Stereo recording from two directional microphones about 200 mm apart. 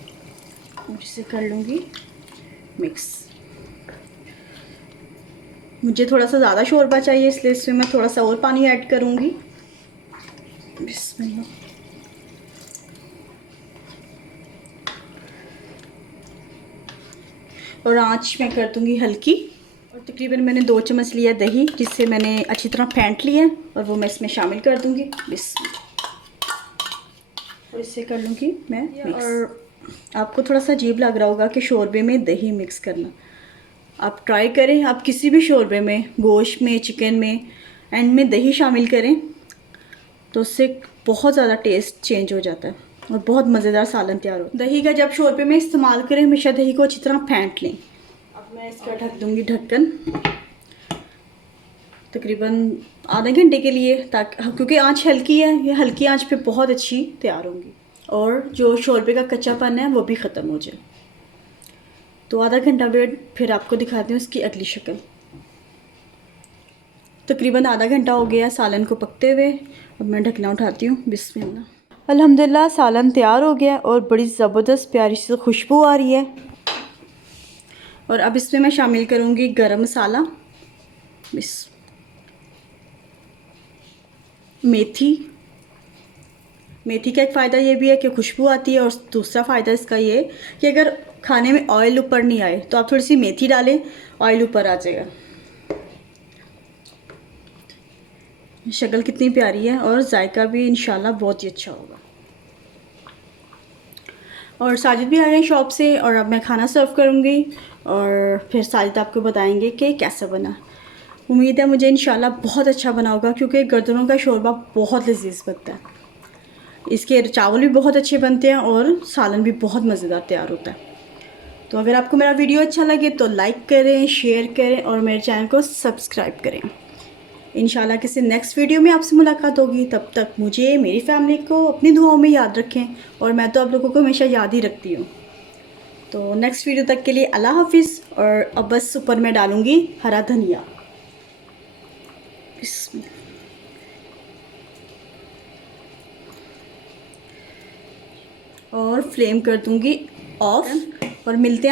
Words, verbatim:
इसे कर लूँगी मिक्स। मुझे थोड़ा सा ज़्यादा शोरबा चाहिए, इसलिए इसमें मैं थोड़ा सा और पानी ऐड करूँगी। बिस्मिल्लाह। और आँच मैं कर दूँगी हल्की। और तकरीबन मैंने दो चम्मच लिया दही, जिससे मैंने अच्छी तरह फेंट लिया और वो मैं इसमें शामिल कर दूँगी। बिस्मिल्लाह। और इससे कर लूँगी मैं मिक्स। और आपको थोड़ा सा अजीब लग रहा होगा कि शोरबे में दही मिक्स करना, आप ट्राई करें। आप किसी भी शोरबे में, गोश्त में, चिकन में, एंड में दही शामिल करें तो उससे बहुत ज़्यादा टेस्ट चेंज हो जाता है और बहुत मज़ेदार सालन तैयार होता है। दही का जब शोरबे में इस्तेमाल करें, हमेशा दही को अच्छी तरह फेंट लें। अब मैं इसका ढक दूँगी ढक्कन तकरीबन आधे घंटे के लिए, ताकि क्योंकि आँच हल्की है, ये हल्की आँच पे बहुत अच्छी तैयार होंगी और जो शोरबे का कच्चापन है वो भी ख़त्म हो जाए। तो आधा घंटा वेट, फिर आपको दिखाती हूँ इसकी अगली शक्ल। तकरीबन आधा घंटा हो गया सालन को पकते हुए। अब मैं ढकना उठाती हूँ। बिस्मिल्लाह। अल्हम्दुलिल्लाह सालन तैयार हो गया और बड़ी ज़बरदस्त प्यारी सी खुशबू आ रही है। और अब इसमें मैं शामिल करूँगी गरम मसाला, बिस मेथी। मेथी का एक फ़ायदा ये भी है कि खुशबू आती है, और दूसरा फ़ायदा इसका ये है कि अगर खाने में ऑयल ऊपर नहीं आए तो आप थोड़ी सी मेथी डालें, ऑयल ऊपर आ जाएगा। शक्ल कितनी प्यारी है और जायका भी इंशाल्लाह बहुत ही अच्छा होगा। और साजिद भी आ गए शॉप से और अब मैं खाना सर्व करूँगी और फिर साजिद आपको बताएंगे कि कैसा बना। उम्मीद है मुझे इंशाल्लाह बहुत अच्छा बना होगा, क्योंकि गर्दनों का शोरबा बहुत लजीज बनता है। इसके चावल भी बहुत अच्छे बनते हैं और सालन भी बहुत मज़ेदार तैयार होता है। तो अगर आपको मेरा वीडियो अच्छा लगे तो लाइक करें, शेयर करें और मेरे चैनल को सब्सक्राइब करें। इंशाल्लाह किसी नेक्स्ट वीडियो में आपसे मुलाकात होगी। तब तक मुझे, मेरी फैमिली को अपनी दुआओं में याद रखें, और मैं तो आप लोगों को हमेशा याद ही रखती हूँ। तो नेक्स्ट वीडियो तक के लिए अल्लाह हाफिज़। और अब बस ऊपर मैं डालूँगी हरा धनिया। और फ्लेम कर दूँगी ऑफ और मिलते हैं।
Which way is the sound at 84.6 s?
50° right (ahead or behind).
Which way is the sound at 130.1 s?
50° right (ahead or behind).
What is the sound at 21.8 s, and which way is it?
A woman's voice, 50° right (ahead or behind).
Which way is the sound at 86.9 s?
50° right (ahead or behind).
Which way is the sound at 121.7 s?
55° right (ahead or behind).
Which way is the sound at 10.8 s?
45° right (ahead or behind).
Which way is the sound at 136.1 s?
50° right (ahead or behind).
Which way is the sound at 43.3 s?
50° right (ahead or behind).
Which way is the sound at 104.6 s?
45° right (ahead or behind).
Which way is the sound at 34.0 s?
50° right (ahead or behind).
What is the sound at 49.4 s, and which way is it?
Speech, 55° right (ahead or behind).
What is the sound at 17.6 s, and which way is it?
A woman's voice, 50° right (ahead or behind).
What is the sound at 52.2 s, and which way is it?
A woman's voice, 55° right (ahead or behind).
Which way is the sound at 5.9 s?
50° right (ahead or behind).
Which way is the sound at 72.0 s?
5° right (ahead or behind).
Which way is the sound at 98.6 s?
50° right (ahead or behind).